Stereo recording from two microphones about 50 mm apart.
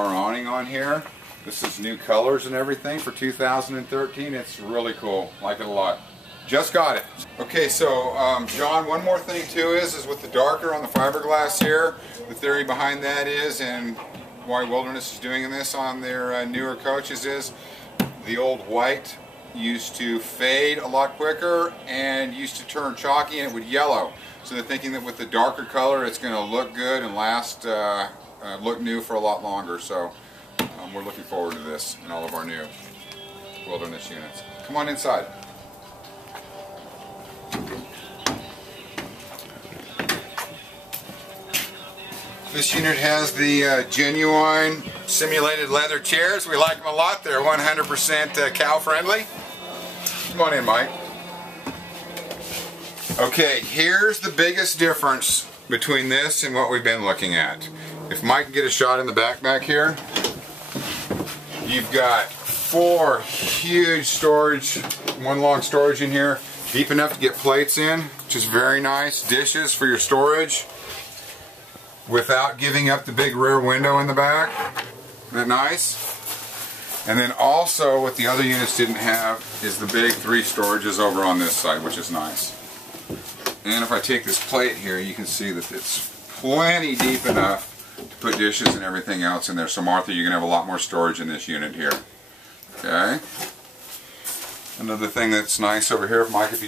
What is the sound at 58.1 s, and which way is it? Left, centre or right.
Speech, centre.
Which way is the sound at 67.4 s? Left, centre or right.
Centre.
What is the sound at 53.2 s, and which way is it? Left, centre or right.
Speech, left.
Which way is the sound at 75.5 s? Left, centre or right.
Right.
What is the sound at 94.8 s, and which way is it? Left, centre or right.
Speech, centre.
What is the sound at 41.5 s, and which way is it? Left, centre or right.
Music, centre.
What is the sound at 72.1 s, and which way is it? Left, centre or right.
Speech, right.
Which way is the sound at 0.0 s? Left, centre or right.
Centre.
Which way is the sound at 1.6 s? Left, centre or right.
Right.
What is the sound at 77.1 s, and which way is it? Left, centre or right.
Speech, right.